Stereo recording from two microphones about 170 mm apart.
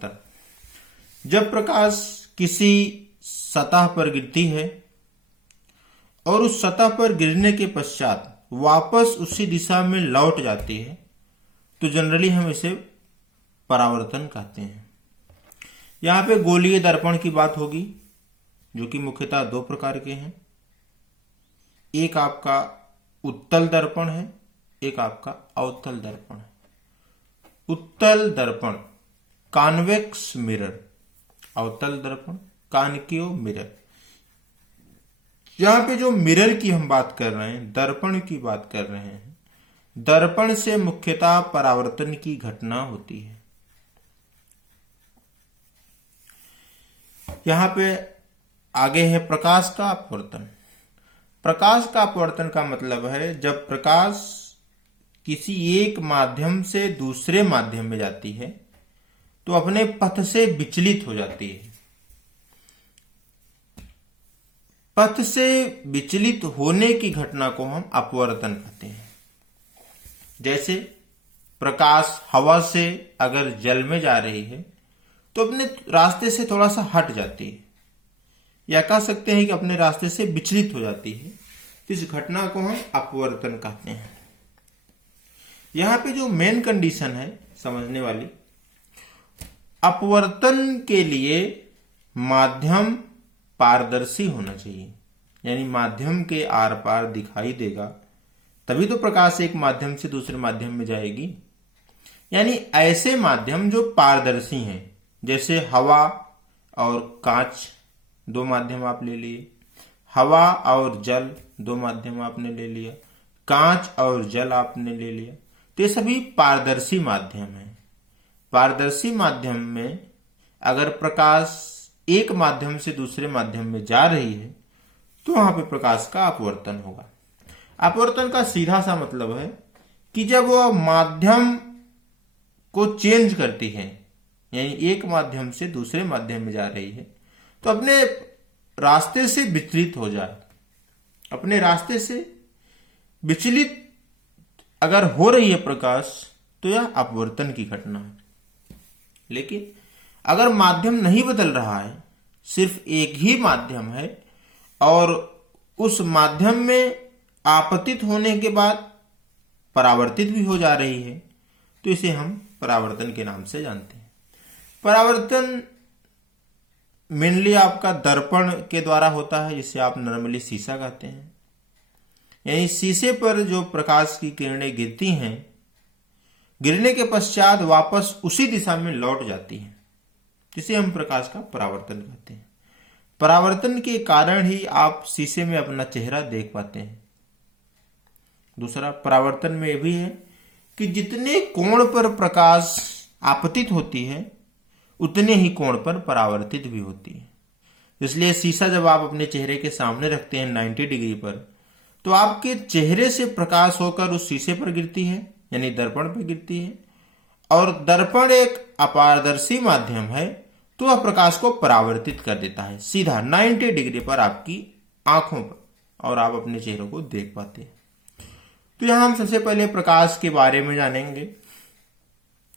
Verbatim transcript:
जब प्रकाश किसी सतह पर गिरती है और उस सतह पर गिरने के पश्चात वापस उसी दिशा में लौट जाती है तो जनरली हम इसे परावर्तन कहते हैं। यहाँ पे गोलीय दर्पण की बात होगी जो कि मुख्यतः दो प्रकार के हैं, एक आपका उत्तल दर्पण है, एक आपका अवतल दर्पण है। उत्तल दर्पण कॉन्वेक्स मिरर, अवतल दर्पण कॉन्केव मिरर। यहां पे जो मिरर की हम बात कर रहे हैं, दर्पण की बात कर रहे हैं, दर्पण से मुख्यतः परावर्तन की घटना होती है। यहां पे आगे है प्रकाश का अपवर्तन। प्रकाश का अपवर्तन का मतलब है जब प्रकाश किसी एक माध्यम से दूसरे माध्यम में जाती है तो अपने पथ से विचलित हो जाती है। पथ से विचलित होने की घटना को हम अपवर्तन कहते हैं। जैसे प्रकाश हवा से अगर जल में जा रही है तो अपने रास्ते से थोड़ा सा हट जाती है, या कह सकते हैं कि अपने रास्ते से विचलित हो जाती है। इस घटना को हम अपवर्तन कहते हैं। यहां पे जो मेन कंडीशन है समझने वाली, अपवर्तन के लिए माध्यम पारदर्शी होना चाहिए, यानी माध्यम के आर पार दिखाई देगा, तभी तो प्रकाश एक माध्यम से दूसरे माध्यम में जाएगी। यानी ऐसे माध्यम जो पारदर्शी हैं, जैसे हवा और कांच दो माध्यम आप ले लिए, हवा और जल दो माध्यम आपने ले लिया, कांच और जल आपने ले लिया, तो ये सभी पारदर्शी माध्यम हैं। पारदर्शी माध्यम में अगर प्रकाश एक माध्यम से दूसरे माध्यम में जा रही है तो वहां पे प्रकाश का अपवर्तन होगा। अपवर्तन का सीधा सा मतलब है कि जब वह माध्यम को चेंज करती है, यानी एक माध्यम से दूसरे माध्यम में जा रही है, तो अपने रास्ते से विचलित हो जाए। अपने रास्ते से विचलित अगर हो रही है प्रकाश तो यह अपवर्तन की घटना है। लेकिन अगर माध्यम नहीं बदल रहा है, सिर्फ एक ही माध्यम है और उस माध्यम में आपतित होने के बाद परावर्तित भी हो जा रही है, तो इसे हम परावर्तन के नाम से जानते हैं। परावर्तन मेनली आपका दर्पण के द्वारा होता है, जिसे आप नॉर्मली शीशा कहते हैं। यानी शीशे पर जो प्रकाश की किरणें गिरती हैं, गिरने के पश्चात वापस उसी दिशा में लौट जाती हैं, जिसे हम प्रकाश का परावर्तन कहते हैं। परावर्तन के कारण ही आप शीशे में अपना चेहरा देख पाते हैं। दूसरा परावर्तन में यह भी है कि जितने कोण पर प्रकाश आपतित होती है उतने ही कोण पर परावर्तित भी होती है। इसलिए शीशा जब आप अपने चेहरे के सामने रखते हैं नब्बे डिग्री पर, तो आपके चेहरे से प्रकाश होकर उस शीशे पर गिरती है, यानी दर्पण पर गिरती है, और दर्पण एक अपारदर्शी माध्यम है तो वह प्रकाश को परावर्तित कर देता है सीधा नब्बे डिग्री पर आपकी आंखों पर, और आप अपने चेहरे को देख पाते हैं। तो यहां हम सबसे पहले प्रकाश के बारे में जानेंगे।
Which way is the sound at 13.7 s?
35° right (ahead or behind).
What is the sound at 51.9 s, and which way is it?
A man's voice, 30° right (ahead or behind).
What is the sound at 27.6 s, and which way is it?
A man's voice, 30° right (ahead or behind).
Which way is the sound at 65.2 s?
35° right (ahead or behind).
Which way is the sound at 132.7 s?
35° right (ahead or behind).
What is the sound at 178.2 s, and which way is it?
Speech, 35° right (ahead or behind).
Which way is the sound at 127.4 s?
45° right (ahead or behind).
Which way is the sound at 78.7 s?
35° right (ahead or behind).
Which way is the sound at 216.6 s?
30° right (ahead or behind).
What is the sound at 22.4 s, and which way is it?
A man's voice, 35° right (ahead or behind).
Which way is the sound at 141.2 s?
50° right (ahead or behind).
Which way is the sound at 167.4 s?
35° right (ahead or behind).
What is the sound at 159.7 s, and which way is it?
A woman's voice, 40° right (ahead or behind).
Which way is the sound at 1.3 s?
35° right (ahead or behind).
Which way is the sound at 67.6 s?
30° right (ahead or behind).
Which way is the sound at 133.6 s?
35° right (ahead or behind).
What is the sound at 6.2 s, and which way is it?
Speech, 35° right (ahead or behind).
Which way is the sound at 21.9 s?
35° right (ahead or behind).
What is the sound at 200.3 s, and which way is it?
Speech, 35° right (ahead or behind).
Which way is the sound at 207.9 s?
35° right (ahead or behind).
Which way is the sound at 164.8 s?
30° right (ahead or behind).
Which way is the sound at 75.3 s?
35° right (ahead or behind).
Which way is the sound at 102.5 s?
35° right (ahead or behind).